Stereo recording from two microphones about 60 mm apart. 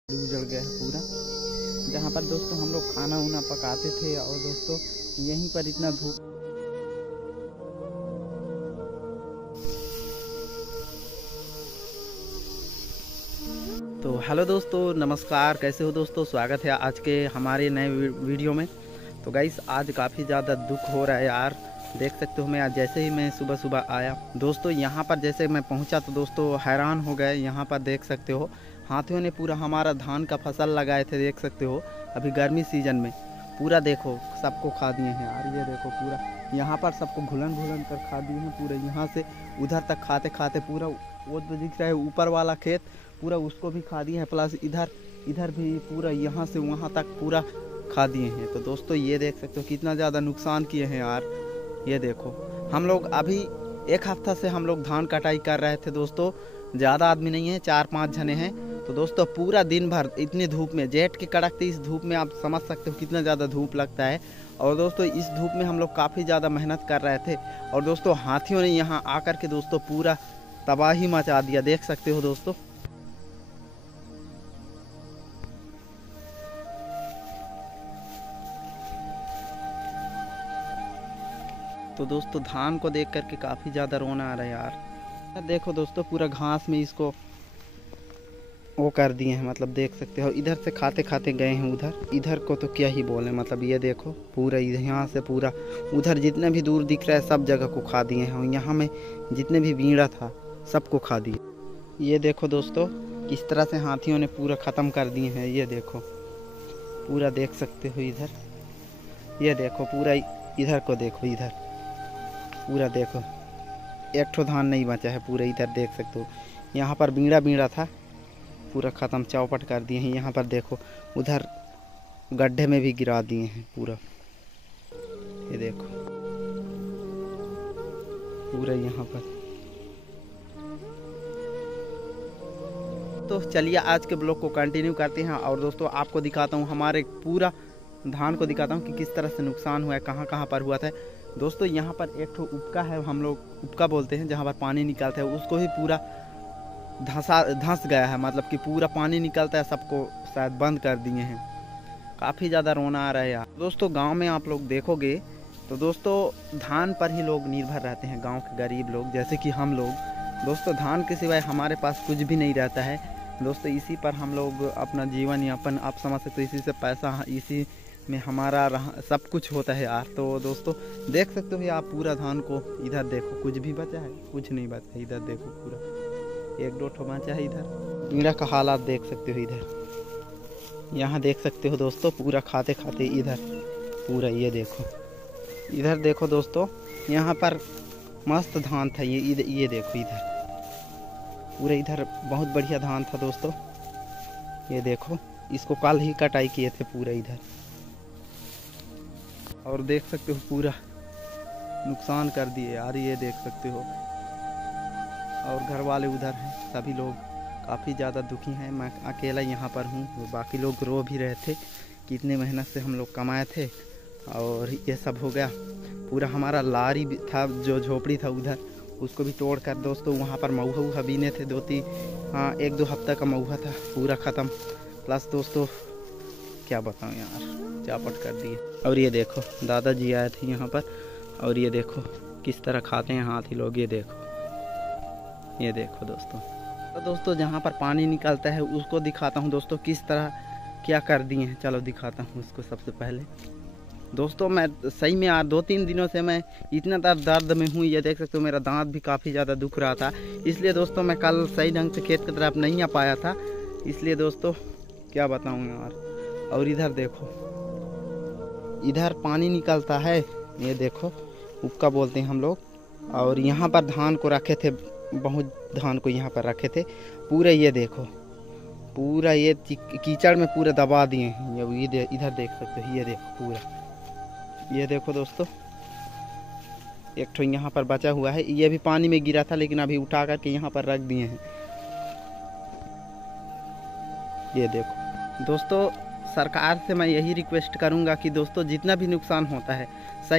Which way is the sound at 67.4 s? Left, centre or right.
Centre.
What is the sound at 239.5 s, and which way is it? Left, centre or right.
A man's voice, right.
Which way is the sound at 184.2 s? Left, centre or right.
Centre.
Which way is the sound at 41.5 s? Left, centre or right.
Left.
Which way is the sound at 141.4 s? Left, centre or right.
Left.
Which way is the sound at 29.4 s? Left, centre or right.
Centre.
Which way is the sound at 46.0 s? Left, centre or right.
Left.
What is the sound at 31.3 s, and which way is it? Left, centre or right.
Speech, centre.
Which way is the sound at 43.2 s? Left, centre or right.
Left.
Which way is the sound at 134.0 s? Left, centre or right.
Centre.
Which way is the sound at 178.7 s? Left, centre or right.
Centre.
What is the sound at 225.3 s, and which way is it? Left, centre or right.
A man's voice, centre.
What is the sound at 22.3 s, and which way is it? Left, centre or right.
Speech, centre.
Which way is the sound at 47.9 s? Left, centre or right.
Centre.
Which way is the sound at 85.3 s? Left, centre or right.
Centre.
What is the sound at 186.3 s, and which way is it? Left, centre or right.
Speech, centre.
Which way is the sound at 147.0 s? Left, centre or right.
Centre.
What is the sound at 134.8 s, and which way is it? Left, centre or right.
Speech, centre.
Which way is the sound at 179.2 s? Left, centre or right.
Centre.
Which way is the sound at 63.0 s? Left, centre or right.
Centre.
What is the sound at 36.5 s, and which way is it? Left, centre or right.
A man's voice, left.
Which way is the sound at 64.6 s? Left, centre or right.
Left.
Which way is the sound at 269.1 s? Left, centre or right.
Centre.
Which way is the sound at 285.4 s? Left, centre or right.
Centre.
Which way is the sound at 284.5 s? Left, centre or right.
Right.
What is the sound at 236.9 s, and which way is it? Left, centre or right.
Speech, centre.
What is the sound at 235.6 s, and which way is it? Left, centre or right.
A man's voice, right.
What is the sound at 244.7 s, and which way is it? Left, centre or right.
Speech, centre.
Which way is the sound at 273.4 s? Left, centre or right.
Centre.